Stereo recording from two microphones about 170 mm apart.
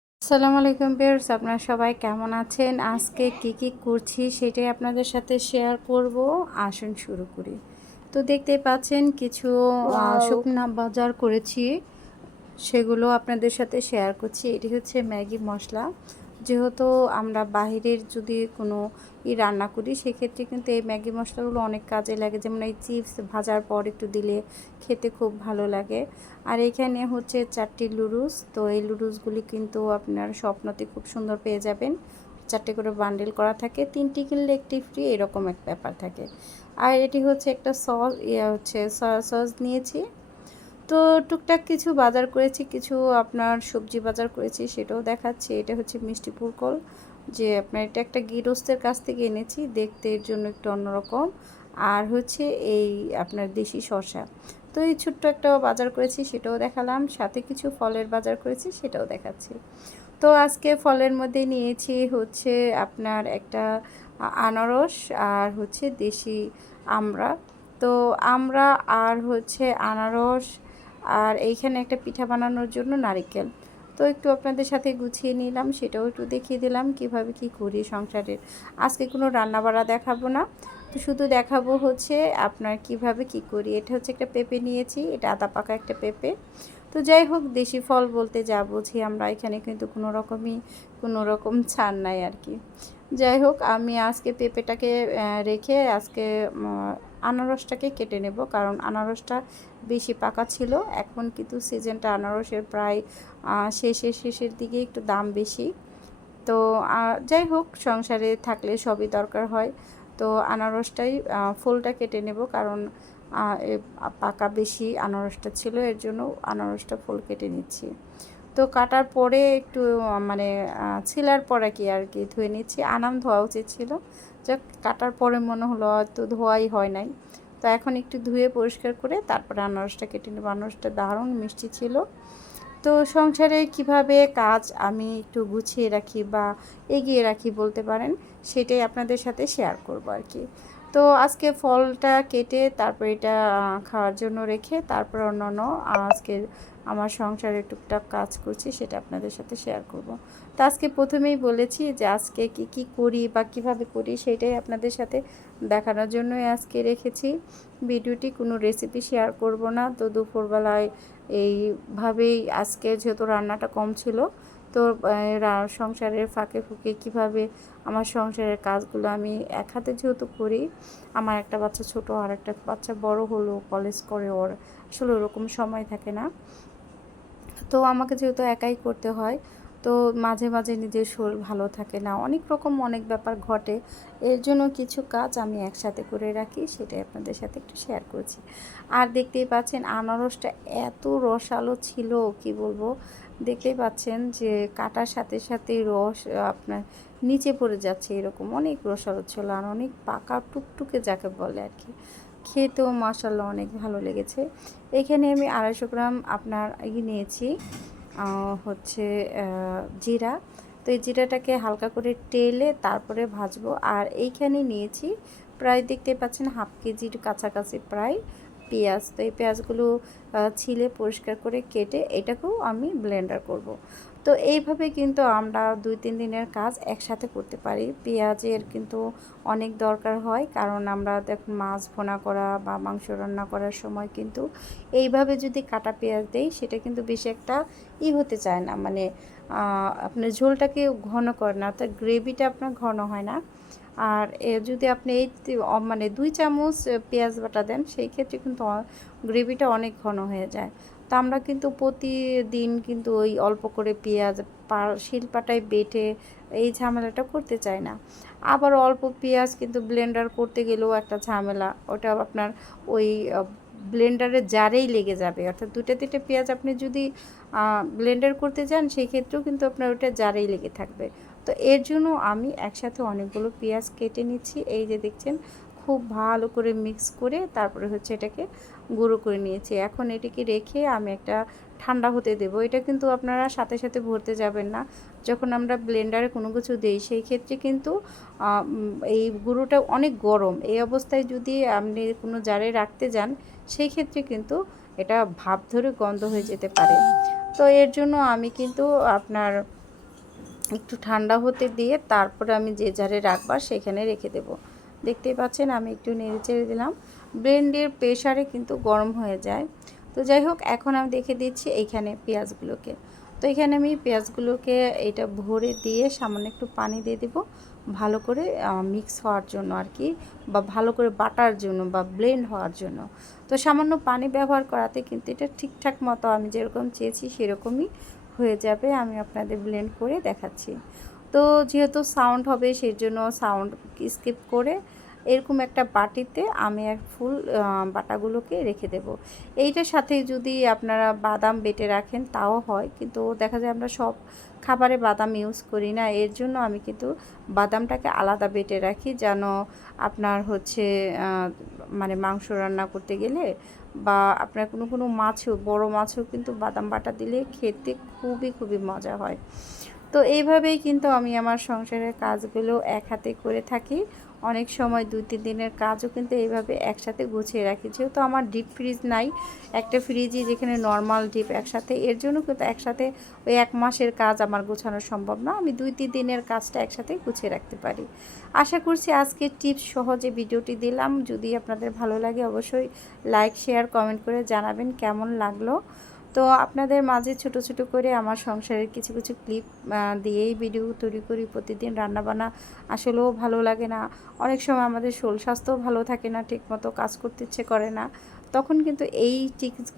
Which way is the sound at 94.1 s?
15° left (ahead or behind).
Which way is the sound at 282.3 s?
5° left (ahead or behind).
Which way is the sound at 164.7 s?
10° left (ahead or behind).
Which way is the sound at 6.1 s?
10° left (ahead or behind).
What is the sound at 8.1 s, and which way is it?
A woman's voice, 10° left (ahead or behind).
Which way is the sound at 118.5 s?
15° left (ahead or behind).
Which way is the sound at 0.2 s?
20° left (ahead or behind).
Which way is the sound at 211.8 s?
10° left (ahead or behind).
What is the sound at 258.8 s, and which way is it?
A woman's voice, 5° left (ahead or behind).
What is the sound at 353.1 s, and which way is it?
A woman's voice, 5° left (ahead or behind).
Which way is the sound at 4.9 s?
35° left (ahead or behind).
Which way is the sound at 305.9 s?
5° left (ahead or behind).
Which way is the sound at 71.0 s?
15° left (ahead or behind).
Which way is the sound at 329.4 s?
10° left (ahead or behind).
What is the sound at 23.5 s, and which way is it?
A woman's voice, 15° left (ahead or behind).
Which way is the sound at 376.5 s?
10° left (ahead or behind).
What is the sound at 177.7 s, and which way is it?
A woman's voice, 10° left (ahead or behind).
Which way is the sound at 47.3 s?
15° left (ahead or behind).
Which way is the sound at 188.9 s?
10° left (ahead or behind).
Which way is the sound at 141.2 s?
15° left (ahead or behind).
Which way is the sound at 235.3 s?
10° left (ahead or behind).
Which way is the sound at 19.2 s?
15° left (ahead or behind).